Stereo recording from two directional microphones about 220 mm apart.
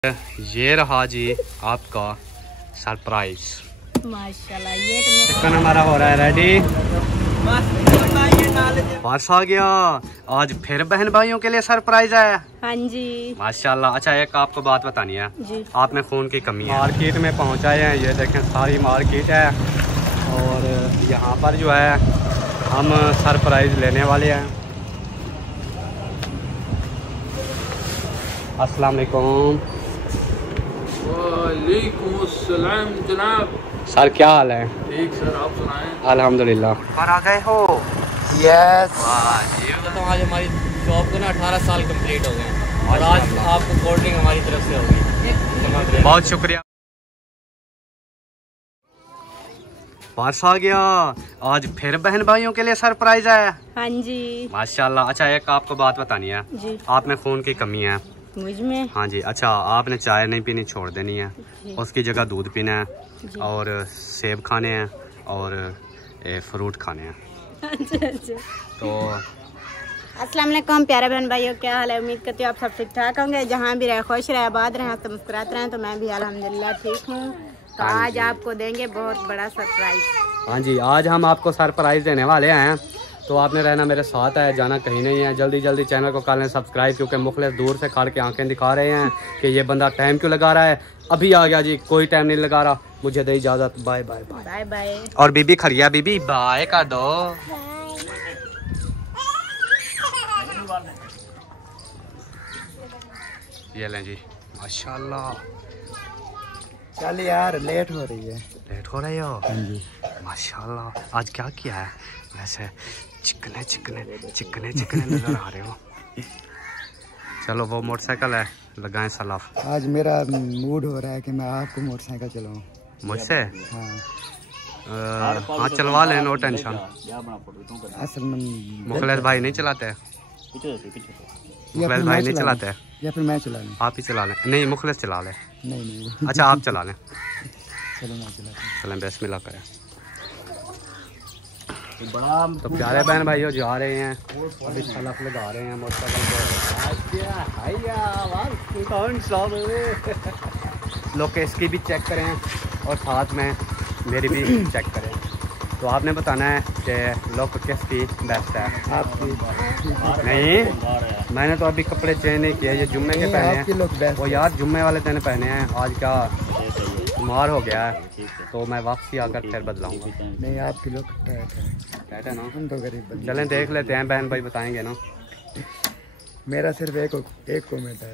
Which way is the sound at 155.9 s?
10° left (ahead or behind).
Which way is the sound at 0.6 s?
5° left (ahead or behind).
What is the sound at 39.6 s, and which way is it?
Speech, centre (ahead or behind).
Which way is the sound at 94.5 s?
5° left (ahead or behind).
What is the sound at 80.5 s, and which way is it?
Speech, 20° left (ahead or behind).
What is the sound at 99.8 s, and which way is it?
Baby laughter, 40° left (ahead or behind).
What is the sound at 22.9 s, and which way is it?
Speech, 5° left (ahead or behind).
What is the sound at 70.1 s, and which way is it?
Speech, 10° left (ahead or behind).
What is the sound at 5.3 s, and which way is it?
Speech, centre (ahead or behind).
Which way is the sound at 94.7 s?
15° left (ahead or behind).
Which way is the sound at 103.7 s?
5° left (ahead or behind).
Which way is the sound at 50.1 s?
10° left (ahead or behind).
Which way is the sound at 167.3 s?
10° left (ahead or behind).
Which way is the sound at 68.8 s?
20° left (ahead or behind).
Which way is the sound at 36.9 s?
10° left (ahead or behind).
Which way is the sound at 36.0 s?
5° right (ahead or behind).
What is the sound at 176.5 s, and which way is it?
Speech, 20° left (ahead or behind).